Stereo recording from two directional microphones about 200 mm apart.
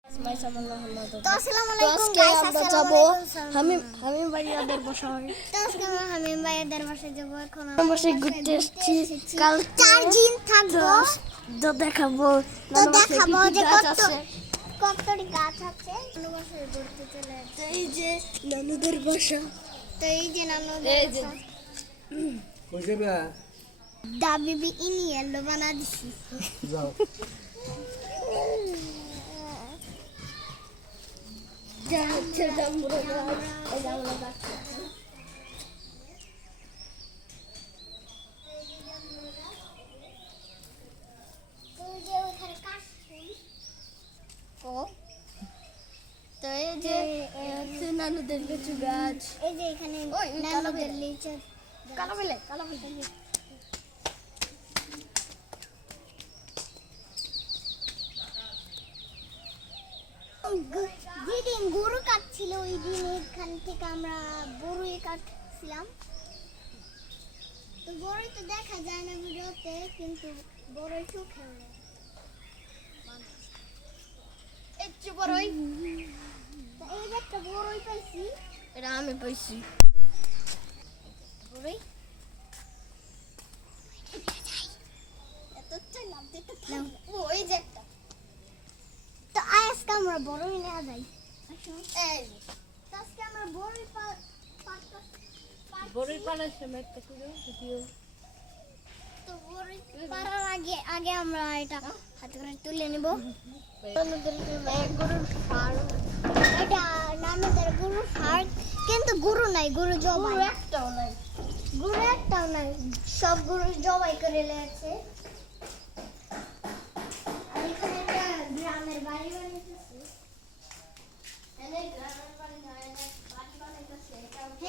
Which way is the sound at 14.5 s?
15° right (ahead or behind).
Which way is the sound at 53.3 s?
20° right (ahead or behind).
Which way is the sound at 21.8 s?
Centre (ahead or behind).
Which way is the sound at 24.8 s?
30° right (ahead or behind).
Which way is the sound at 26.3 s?
10° left (ahead or behind).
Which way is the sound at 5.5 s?
30° left (ahead or behind).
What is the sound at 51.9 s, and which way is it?
A child's voice, 10° right (ahead or behind).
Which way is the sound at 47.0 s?
5° right (ahead or behind).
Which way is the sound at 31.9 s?
45° right (ahead or behind).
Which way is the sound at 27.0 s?
5° right (ahead or behind).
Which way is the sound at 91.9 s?
15° right (ahead or behind).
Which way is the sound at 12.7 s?
20° right (ahead or behind).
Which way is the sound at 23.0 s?
55° left (ahead or behind).